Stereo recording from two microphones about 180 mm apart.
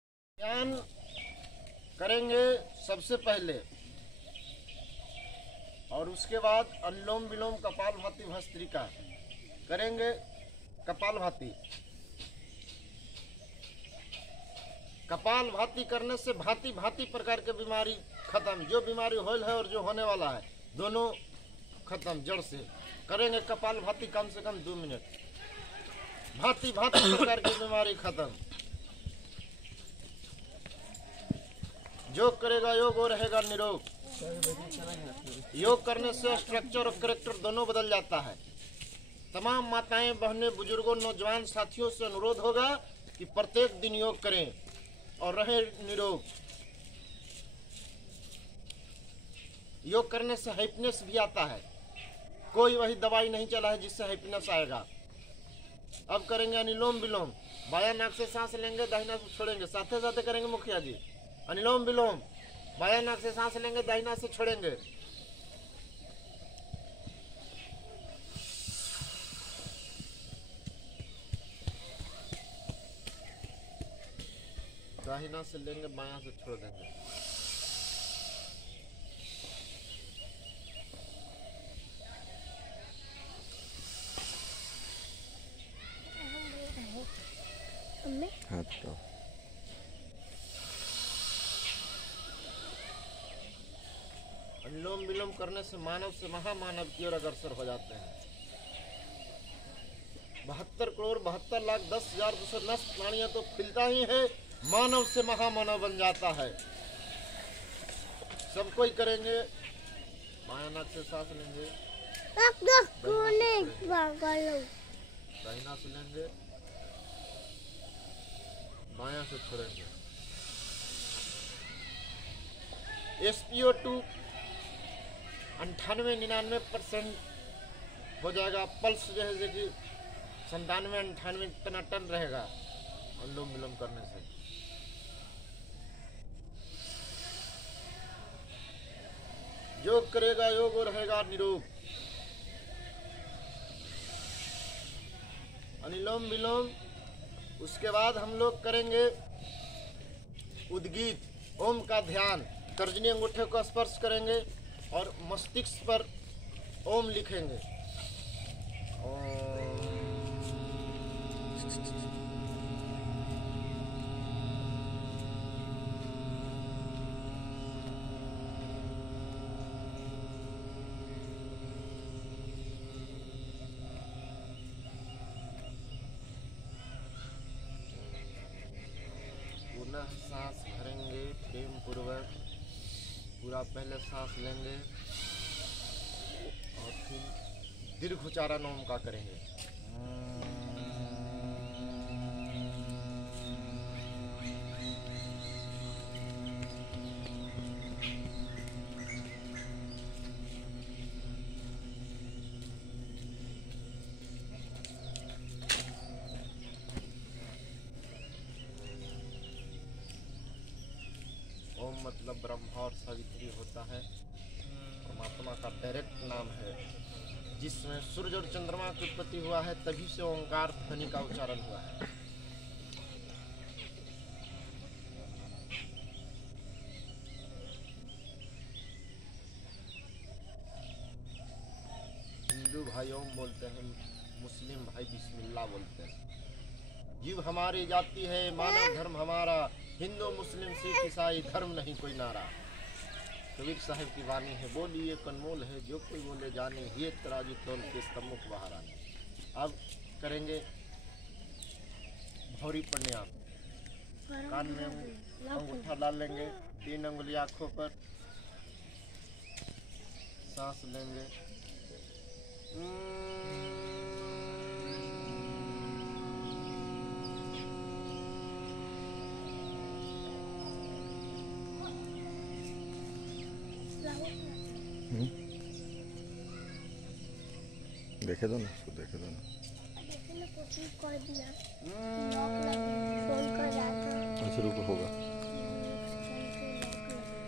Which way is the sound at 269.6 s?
20° left (ahead or behind).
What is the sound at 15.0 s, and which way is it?
Speech, 15° left (ahead or behind).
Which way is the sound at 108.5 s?
10° left (ahead or behind).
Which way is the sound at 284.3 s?
Centre (ahead or behind).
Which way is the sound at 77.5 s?
15° left (ahead or behind).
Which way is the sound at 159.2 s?
10° left (ahead or behind).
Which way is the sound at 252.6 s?
10° left (ahead or behind).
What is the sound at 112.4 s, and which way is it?
A child's voice, 30° left (ahead or behind).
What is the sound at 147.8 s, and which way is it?
A man's voice, 10° left (ahead or behind).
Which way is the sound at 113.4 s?
25° left (ahead or behind).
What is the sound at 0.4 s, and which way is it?
Speech, 15° left (ahead or behind).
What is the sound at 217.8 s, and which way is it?
Speech, 15° left (ahead or behind).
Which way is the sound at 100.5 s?
10° left (ahead or behind).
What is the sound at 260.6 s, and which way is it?
Speech, 15° left (ahead or behind).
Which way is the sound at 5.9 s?
10° left (ahead or behind).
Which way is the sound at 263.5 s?
15° left (ahead or behind).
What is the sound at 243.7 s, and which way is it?
Speech, 10° left (ahead or behind).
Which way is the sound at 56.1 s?
10° left (ahead or behind).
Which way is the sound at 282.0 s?
10° left (ahead or behind).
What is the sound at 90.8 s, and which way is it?
Hiss, 15° left (ahead or behind).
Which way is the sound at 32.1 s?
10° left (ahead or behind).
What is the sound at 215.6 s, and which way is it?
Speech, 10° left (ahead or behind).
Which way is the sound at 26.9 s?
Centre (ahead or behind).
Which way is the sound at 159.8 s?
5° left (ahead or behind).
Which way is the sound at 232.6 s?
5° left (ahead or behind).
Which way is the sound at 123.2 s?
10° left (ahead or behind).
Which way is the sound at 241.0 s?
15° left (ahead or behind).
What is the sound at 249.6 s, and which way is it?
Speech, 10° left (ahead or behind).